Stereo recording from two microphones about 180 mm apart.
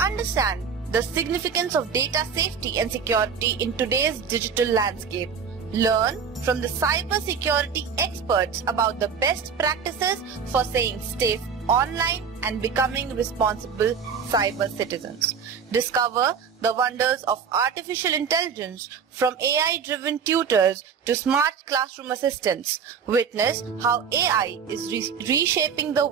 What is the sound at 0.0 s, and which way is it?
Speech, 15° right (ahead or behind).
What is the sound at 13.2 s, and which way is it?
A woman's voice, 15° right (ahead or behind).